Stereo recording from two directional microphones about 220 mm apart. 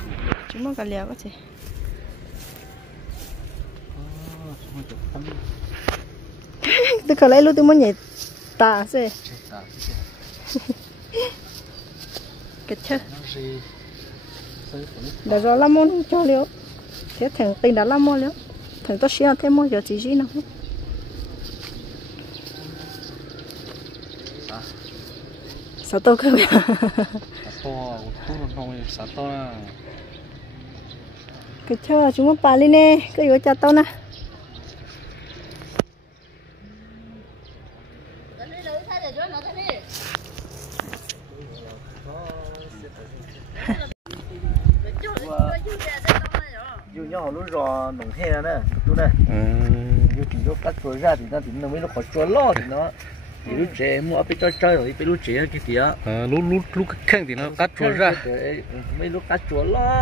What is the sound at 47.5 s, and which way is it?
Speech, 5° left (ahead or behind).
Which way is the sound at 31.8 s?
30° left (ahead or behind).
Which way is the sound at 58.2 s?
55° left (ahead or behind).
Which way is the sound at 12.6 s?
5° left (ahead or behind).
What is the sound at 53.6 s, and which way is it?
Speech, 60° left (ahead or behind).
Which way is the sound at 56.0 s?
5° left (ahead or behind).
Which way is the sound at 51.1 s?
15° left (ahead or behind).